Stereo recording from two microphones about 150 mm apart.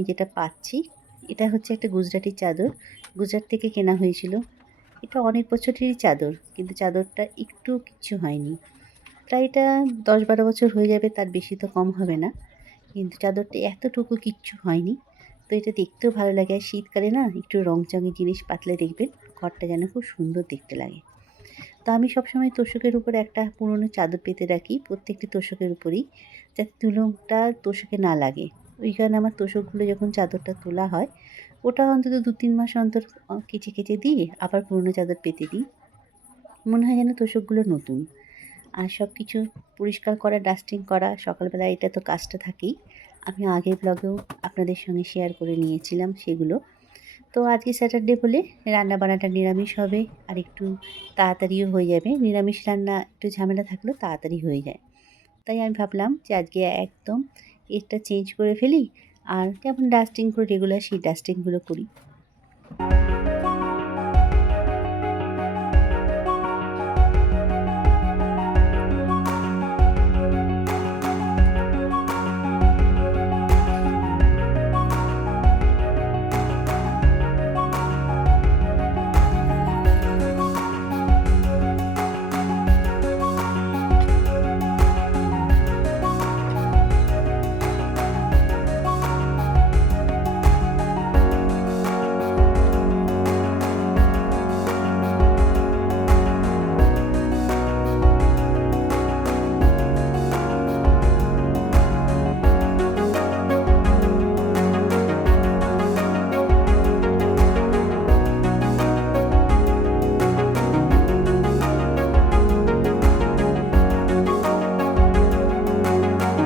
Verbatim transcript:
যেটা পাচ্ছি এটা হচ্ছে একটা গুজরাটি চাদর, গুজরাট থেকে কেনা হয়েছিল। এটা অনেক বছরেরই চাদর, কিন্তু চাদরটা একটু কিচ্ছু হয়নি। প্রায় এটা দশ বারো বছর হয়ে যাবে, তার বেশি তো কম হবে না, কিন্তু চাদরটা এতটুকু কিচ্ছু হয়নি। তো এটা দেখতেও ভালো লাগে, আর শীতকালে না একটু রংচঙের জিনিস পাতলে দেখবেন ঘরটা যেন খুব সুন্দর দেখতে লাগে। তো আমি সবসময় তোষকের উপরে একটা পুরনো চাদর পেতে রাখি, প্রত্যেকটি তোষকের উপরেই, যাতে তুলোটা তোষকে না লাগে। ওই কারণে আমার তোষকগুলো যখন চাদরটা তোলা হয় ওটা অন্তত দু তিন মাস অন্তর কেচে কেচে দিয়ে আবার পুরনো চাদর পেতে দিই, মনে হয় যেন তোষকগুলো নতুন। আর সব কিছু পরিষ্কার করা, ডাস্টিং করা, সকালবেলা এটা তো কাজটা থাকেই। আমি আগের ব্লগেও আপনাদের সঙ্গে শেয়ার করে নিয়েছিলাম সেগুলো। তো আজকে স্যাটারডে বলে রান্নাবান্নাটা নিরামিষ হবে, আর একটু তাড়াতাড়িও হয়ে যাবে। নিরামিষ রান্না একটু ঝামেলা থাকলেও তাড়াতাড়ি হয়ে যায়, তাই আমি ভাবলাম যে আজকে একদম এটা চেঞ্জ করে ফেলি, আর যেমন ডাস্টিং করে রেগুলার সেই ডাস্টিংগুলো করি।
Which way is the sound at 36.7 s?
25° right (ahead or behind).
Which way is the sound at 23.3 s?
25° right (ahead or behind).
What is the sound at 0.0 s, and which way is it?
Speech, 25° right (ahead or behind).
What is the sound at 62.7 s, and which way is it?
Music, centre (ahead or behind).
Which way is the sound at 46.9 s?
20° right (ahead or behind).